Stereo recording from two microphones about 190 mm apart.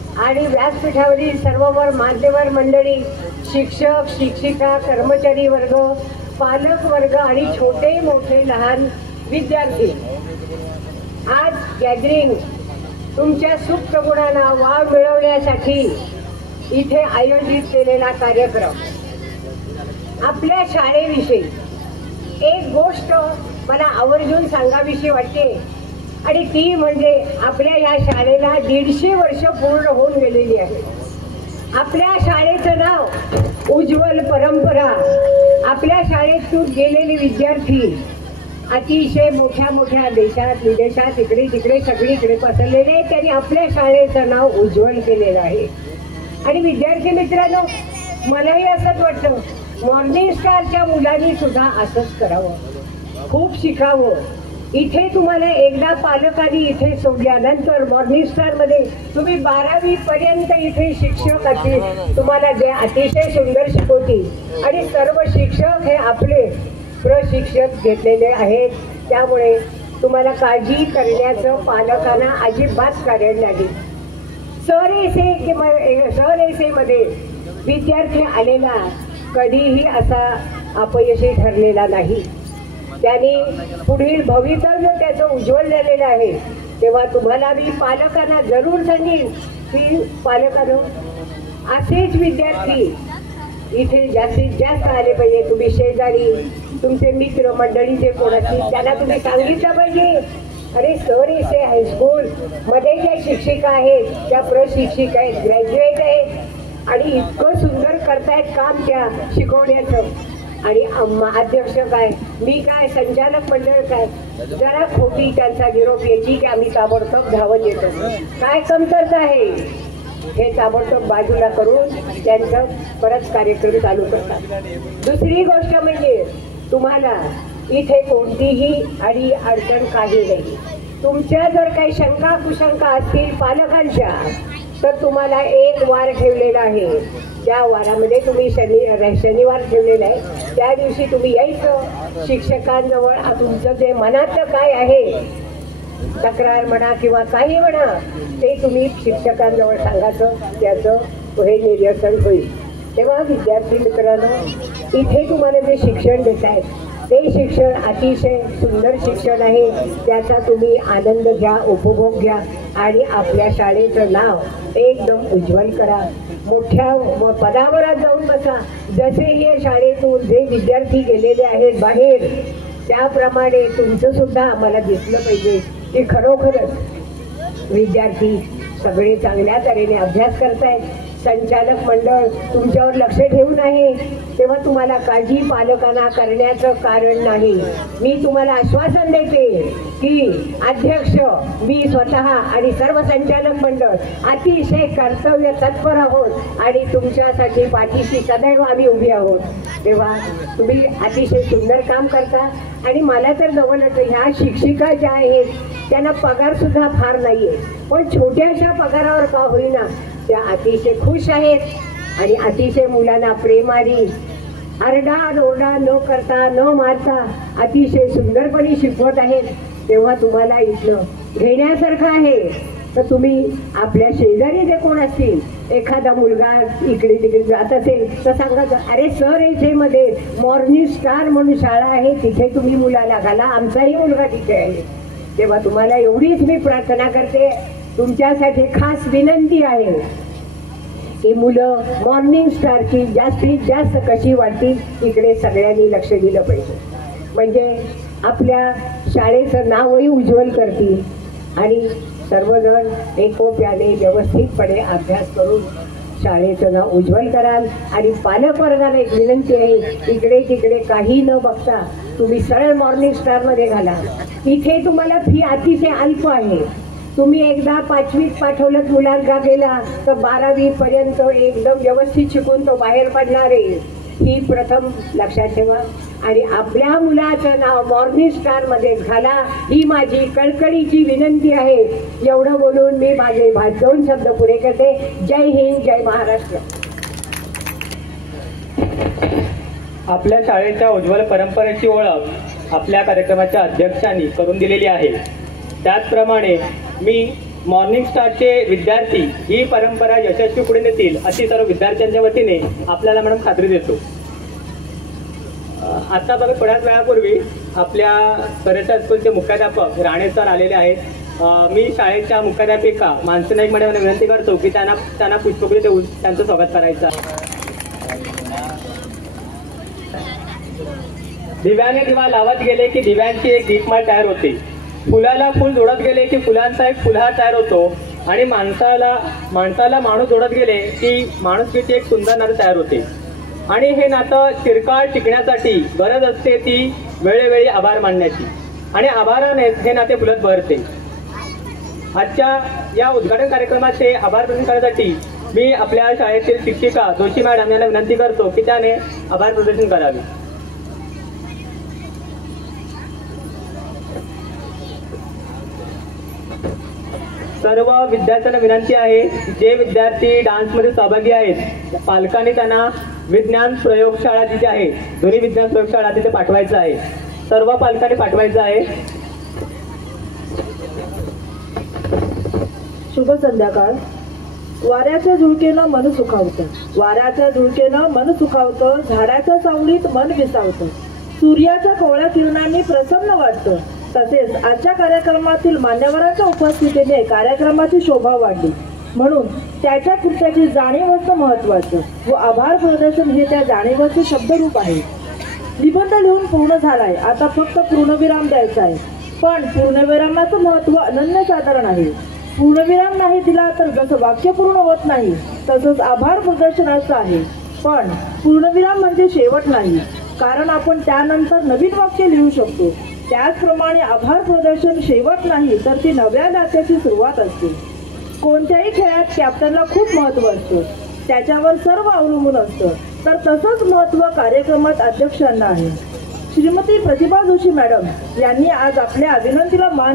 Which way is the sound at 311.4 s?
65° left (ahead or behind).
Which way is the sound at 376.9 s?
55° left (ahead or behind).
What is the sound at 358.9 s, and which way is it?
Speech, 55° left (ahead or behind).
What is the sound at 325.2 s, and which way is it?
Speech, 50° left (ahead or behind).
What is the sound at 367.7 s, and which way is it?
Speech, 55° left (ahead or behind).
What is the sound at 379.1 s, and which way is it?
Speech, 55° left (ahead or behind).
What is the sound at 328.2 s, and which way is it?
Speech, 55° left (ahead or behind).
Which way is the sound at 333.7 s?
60° left (ahead or behind).